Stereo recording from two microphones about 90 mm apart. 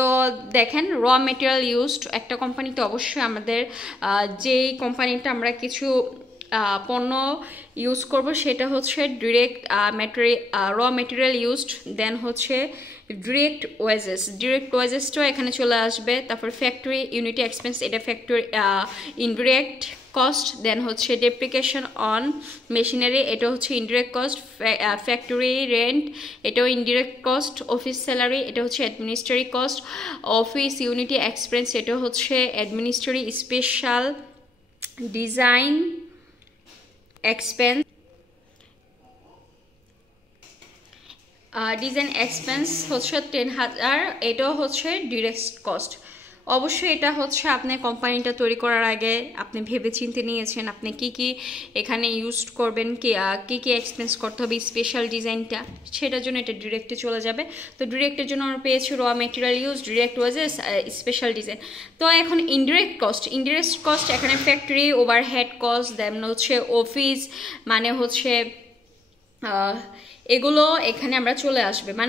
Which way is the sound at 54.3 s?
5° right (ahead or behind).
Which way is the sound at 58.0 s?
5° right (ahead or behind).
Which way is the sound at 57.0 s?
20° right (ahead or behind).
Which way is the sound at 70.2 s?
Centre (ahead or behind).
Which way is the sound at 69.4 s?
25° right (ahead or behind).